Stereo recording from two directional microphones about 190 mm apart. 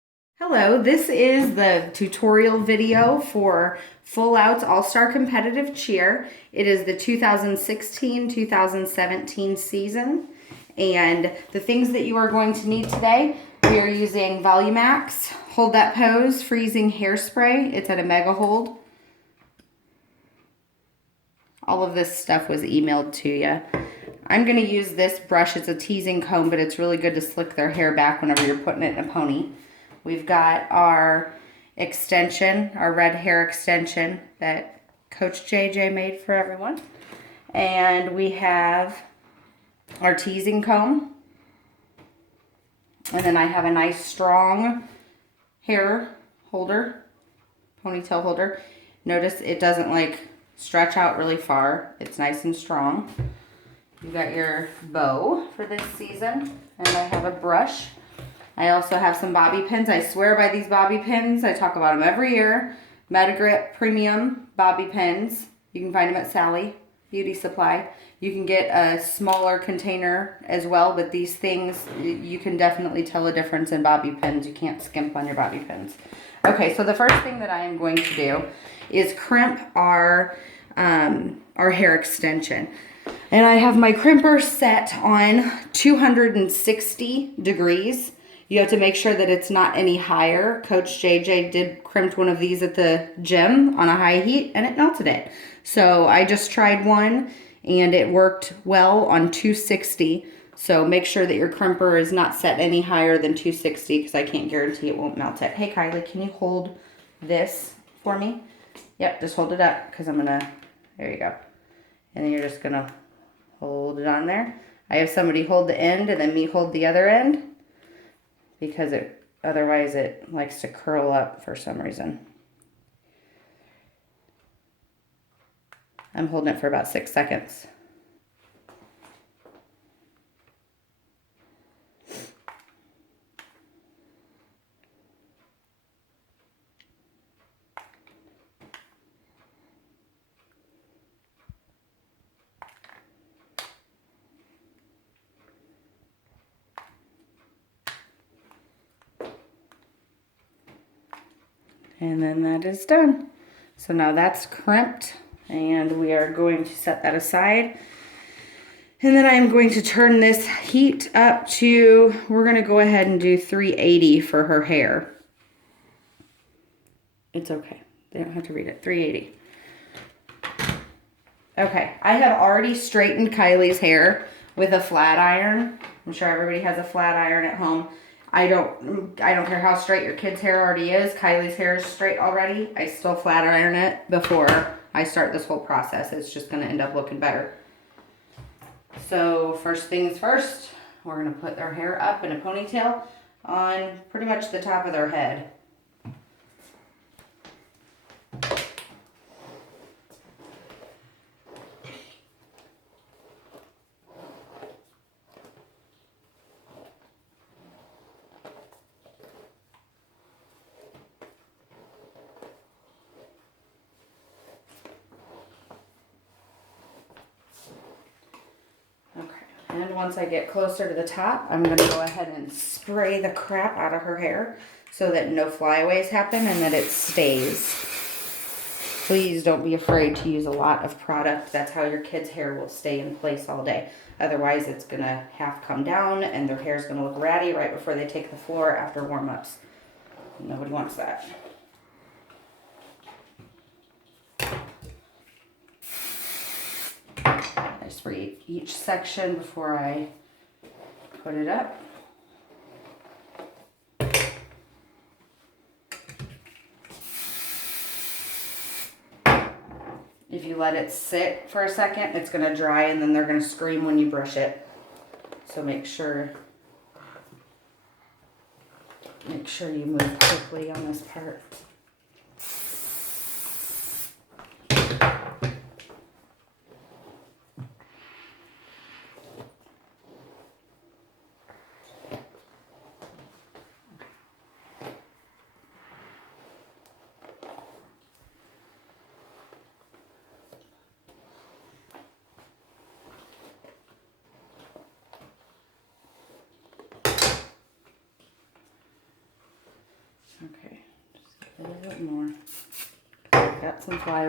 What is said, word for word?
Hello, this is the tutorial video for Full Out All-Star Competitive Cheer. It is the two thousand sixteen two thousand seventeen season, and the things that you are going to need today, we are using Volumax, Hold That Pose, Freezing Hairspray. It's at a Mega Hold. All of this stuff was emailed to you. I'm going to use this brush. It's a teasing comb, but it's really good to slick their hair back whenever you're putting it in a pony. We've got our extension, our red hair extension that Coach J J made for everyone. And we have our teasing comb. And then I have a nice strong hair holder, ponytail holder. Notice it doesn't like stretch out really far. It's nice and strong. You've got your bow for this season. And I have a brush. I also have some bobby pins. I swear by these bobby pins. I talk about them every year. Metagrip Premium bobby pins. You can find them at Sally Beauty Supply. You can get a smaller container as well, but these things, you can definitely tell a difference in bobby pins. You can't skimp on your bobby pins. Okay, so the first thing that I am going to do is crimp our, um, our hair extension. And I have my crimper set on two hundred sixty degrees. You have to make sure that it's not any higher. Coach J J did crimp one of these at the gym on a high heat and it melted it. So I just tried one and it worked well on two sixty. So make sure that your crimper is not set any higher than two sixty because I can't guarantee it won't melt it. Hey Kylie, can you hold this for me? Yep, just hold it up because I'm gonna, there you go. And then you're just gonna hold it on there. I have somebody hold the end and then me hold the other end, because it otherwise it likes to curl up for some reason. I'm holding it for about six seconds. And then that is done. So now that's crimped and we are going to set that aside. And then I'm going to turn this heat up to, we're gonna go ahead and do three eighty for her hair. It's okay. They don't have to read it. three eighty. Okay, I have already straightened Kylie's hair with a flat iron. I'm sure everybody has a flat iron at home. I don't I don't care how straight your kid's hair already is. Kylie's hair is straight already. I still flat iron it before I start this whole process. It's just going to end up looking better. So first things first, we're going to put their hair up in a ponytail on pretty much the top of their head. And once I get closer to the top, I'm going to go ahead and spray the crap out of her hair so that no flyaways happen and that it stays. Please don't be afraid to use a lot of product. That's how your kid's hair will stay in place all day. Otherwise, it's going to half come down and their hair is going to look ratty right before they take the floor after warm-ups. Nobody wants that. I spray each section before I put it up. If you let it sit for a second, it's going to dry and then they're going to scream when you brush it. So make sure, make sure you move quickly on this part. Okay, just a little bit more. Got some fly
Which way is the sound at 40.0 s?
55° left (ahead or behind).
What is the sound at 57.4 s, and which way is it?
Speech, 20° left (ahead or behind).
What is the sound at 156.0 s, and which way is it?
Speech, 40° left (ahead or behind).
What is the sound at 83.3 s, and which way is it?
Speech, 35° left (ahead or behind).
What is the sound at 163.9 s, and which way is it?
Speech, 55° left (ahead or behind).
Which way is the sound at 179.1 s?
50° left (ahead or behind).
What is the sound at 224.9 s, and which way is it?
Speech, 45° left (ahead or behind).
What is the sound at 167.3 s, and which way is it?
Speech, 45° left (ahead or behind).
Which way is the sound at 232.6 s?
40° left (ahead or behind).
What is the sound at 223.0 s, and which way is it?
Speech, 45° left (ahead or behind).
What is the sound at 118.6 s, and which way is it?
Speech, 60° left (ahead or behind).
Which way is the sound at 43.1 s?
35° left (ahead or behind).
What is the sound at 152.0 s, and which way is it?
Speech, 55° left (ahead or behind).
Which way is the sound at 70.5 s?
55° left (ahead or behind).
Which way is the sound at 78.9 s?
50° left (ahead or behind).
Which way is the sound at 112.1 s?
60° left (ahead or behind).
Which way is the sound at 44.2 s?
50° left (ahead or behind).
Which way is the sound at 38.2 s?
50° left (ahead or behind).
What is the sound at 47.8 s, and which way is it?
A woman's voice, 50° left (ahead or behind).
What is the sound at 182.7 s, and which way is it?
Speech, 45° left (ahead or behind).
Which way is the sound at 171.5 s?
55° left (ahead or behind).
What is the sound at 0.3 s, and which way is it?
A woman's voice, 50° left (ahead or behind).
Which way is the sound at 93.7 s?
55° left (ahead or behind).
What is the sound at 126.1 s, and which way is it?
Speech, 55° left (ahead or behind).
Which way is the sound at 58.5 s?
45° left (ahead or behind).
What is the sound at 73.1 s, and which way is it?
Speech, 50° left (ahead or behind).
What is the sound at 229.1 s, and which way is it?
Speech, 45° left (ahead or behind).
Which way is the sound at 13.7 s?
25° left (ahead or behind).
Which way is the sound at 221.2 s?
40° left (ahead or behind).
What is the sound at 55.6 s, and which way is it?
Speech, 30° left (ahead or behind).